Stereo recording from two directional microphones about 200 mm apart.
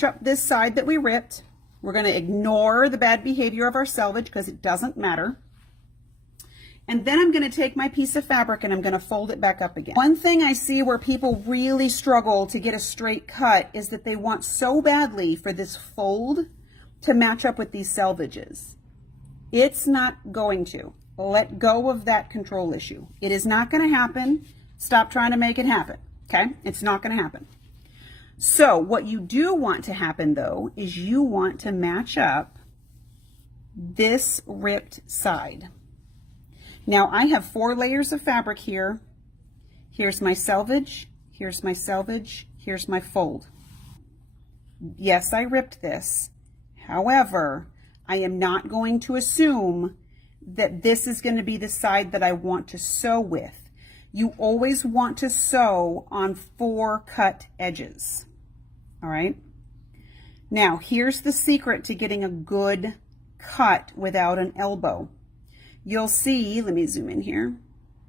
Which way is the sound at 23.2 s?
20° left (ahead or behind).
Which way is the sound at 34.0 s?
10° left (ahead or behind).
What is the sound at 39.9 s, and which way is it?
A woman's voice, 15° left (ahead or behind).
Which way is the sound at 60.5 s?
15° left (ahead or behind).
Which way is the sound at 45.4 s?
15° left (ahead or behind).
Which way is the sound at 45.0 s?
15° left (ahead or behind).